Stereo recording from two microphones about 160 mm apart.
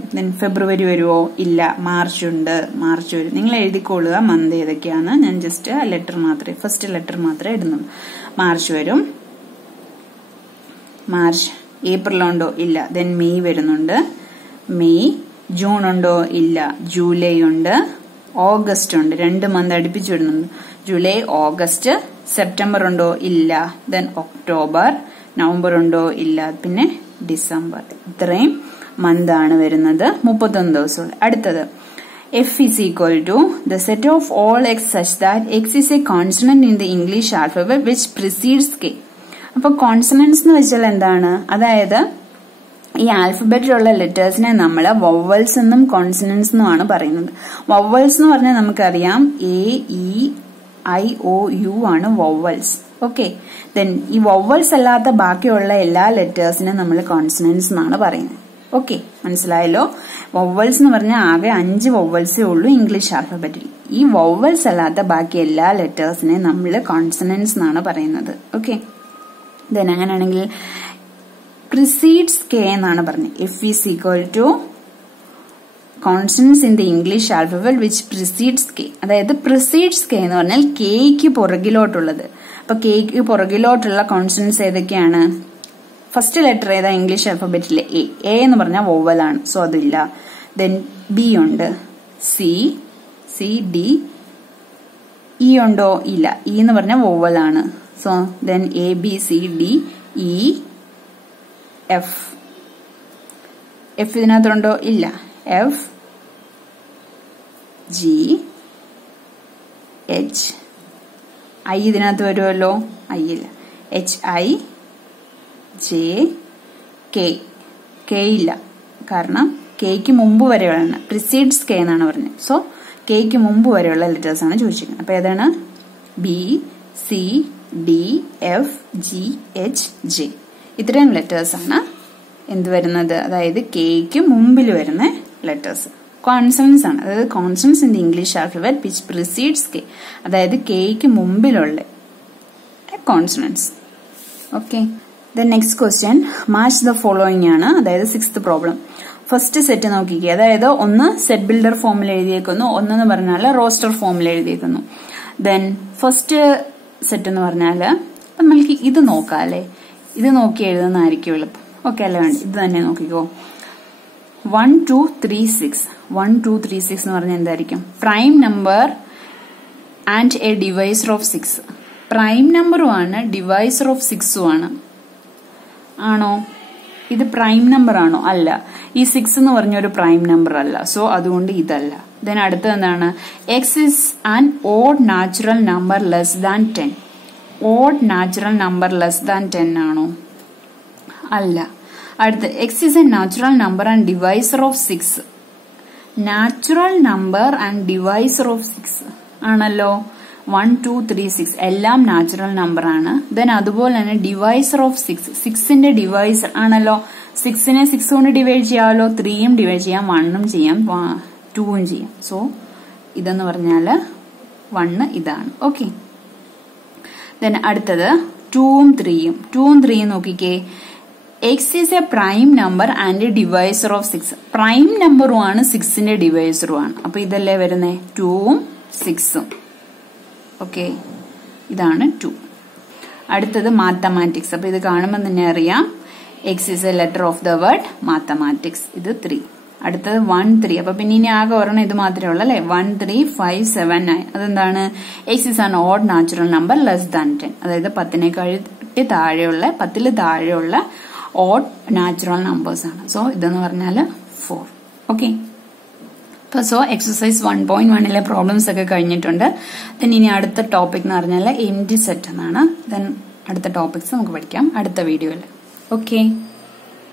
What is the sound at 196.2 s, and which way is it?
A woman's voice, 10° right (ahead or behind).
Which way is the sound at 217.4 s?
5° right (ahead or behind).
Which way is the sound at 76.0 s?
15° right (ahead or behind).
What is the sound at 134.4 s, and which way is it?
A woman's voice, 15° right (ahead or behind).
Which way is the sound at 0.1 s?
15° right (ahead or behind).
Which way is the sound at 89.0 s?
10° right (ahead or behind).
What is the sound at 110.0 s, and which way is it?
Speech, 10° right (ahead or behind).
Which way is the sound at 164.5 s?
15° right (ahead or behind).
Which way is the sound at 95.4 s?
15° right (ahead or behind).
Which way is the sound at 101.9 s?
10° right (ahead or behind).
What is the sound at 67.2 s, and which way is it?
A woman's voice, 5° right (ahead or behind).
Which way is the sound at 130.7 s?
Centre (ahead or behind).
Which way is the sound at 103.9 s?
10° right (ahead or behind).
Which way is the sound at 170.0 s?
5° right (ahead or behind).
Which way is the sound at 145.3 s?
15° right (ahead or behind).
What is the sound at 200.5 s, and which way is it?
A woman's voice, 15° right (ahead or behind).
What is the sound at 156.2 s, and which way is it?
A woman's voice, 10° right (ahead or behind).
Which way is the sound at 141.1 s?
15° right (ahead or behind).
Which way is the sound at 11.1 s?
15° right (ahead or behind).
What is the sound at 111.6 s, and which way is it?
A woman's voice, 10° right (ahead or behind).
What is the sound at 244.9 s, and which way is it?
A woman's voice, 5° right (ahead or behind).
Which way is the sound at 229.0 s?
Centre (ahead or behind).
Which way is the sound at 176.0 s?
10° right (ahead or behind).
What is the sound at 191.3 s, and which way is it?
A woman's voice, 10° right (ahead or behind).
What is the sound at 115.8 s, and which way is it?
A woman's voice, 10° right (ahead or behind).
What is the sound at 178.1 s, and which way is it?
A woman's voice, 15° right (ahead or behind).